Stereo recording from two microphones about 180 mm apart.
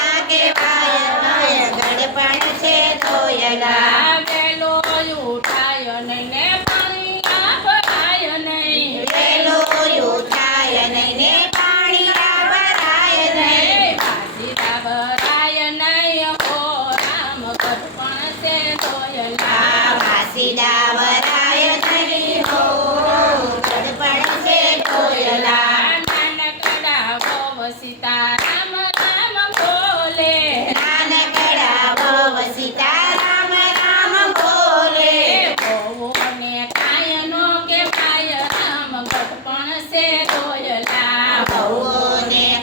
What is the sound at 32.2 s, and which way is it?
Child singing, 15° right (ahead or behind).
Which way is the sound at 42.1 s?
15° right (ahead or behind).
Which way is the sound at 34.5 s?
15° right (ahead or behind).